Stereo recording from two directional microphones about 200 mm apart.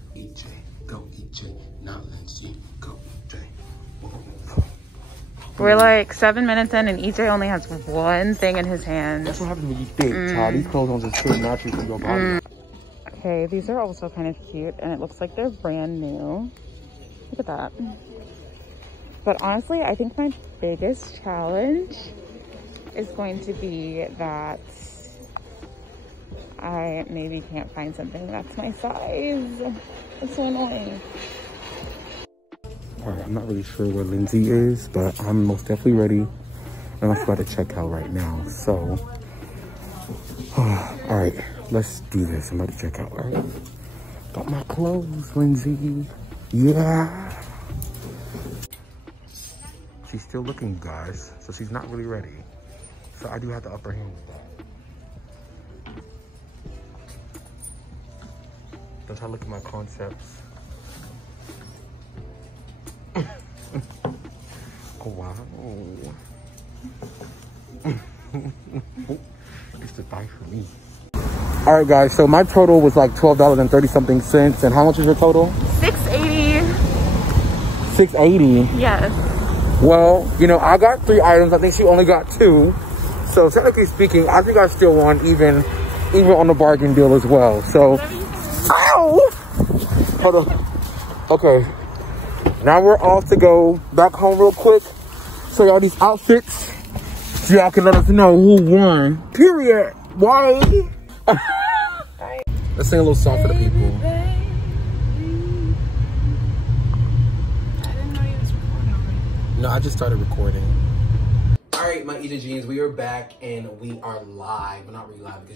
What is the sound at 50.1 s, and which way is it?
Speech, 10° left (ahead or behind).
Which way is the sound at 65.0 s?
10° left (ahead or behind).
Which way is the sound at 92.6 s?
10° right (ahead or behind).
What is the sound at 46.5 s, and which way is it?
Cat, 15° right (ahead or behind).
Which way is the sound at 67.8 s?
10° left (ahead or behind).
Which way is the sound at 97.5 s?
15° right (ahead or behind).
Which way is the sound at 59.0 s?
15° left (ahead or behind).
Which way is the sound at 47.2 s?
5° right (ahead or behind).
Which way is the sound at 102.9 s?
20° right (ahead or behind).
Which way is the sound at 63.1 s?
10° left (ahead or behind).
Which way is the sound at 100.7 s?
20° right (ahead or behind).